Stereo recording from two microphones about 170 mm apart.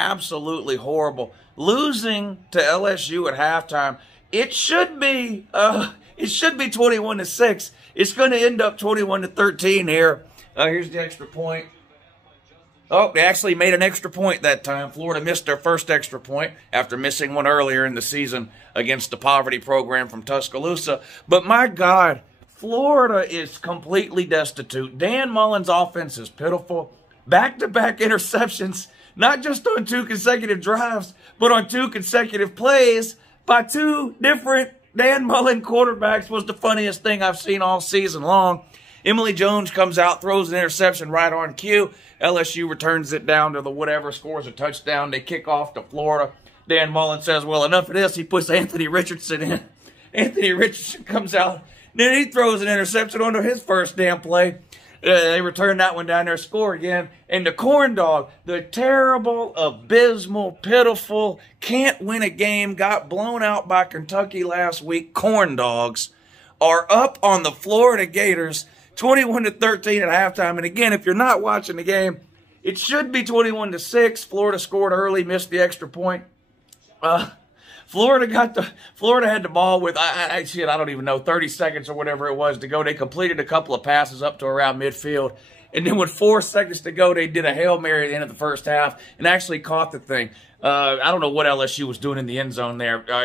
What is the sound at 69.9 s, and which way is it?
A man's voice, 10° left (ahead or behind).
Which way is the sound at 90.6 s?
5° right (ahead or behind).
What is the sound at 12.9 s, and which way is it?
A man's voice, 10° right (ahead or behind).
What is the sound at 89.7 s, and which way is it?
Speech, 10° left (ahead or behind).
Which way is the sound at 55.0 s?
Centre (ahead or behind).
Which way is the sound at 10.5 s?
5° left (ahead or behind).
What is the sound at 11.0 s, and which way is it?
Speech, 20° right (ahead or behind).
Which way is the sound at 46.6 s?
10° right (ahead or behind).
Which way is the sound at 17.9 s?
10° left (ahead or behind).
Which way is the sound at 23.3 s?
10° right (ahead or behind).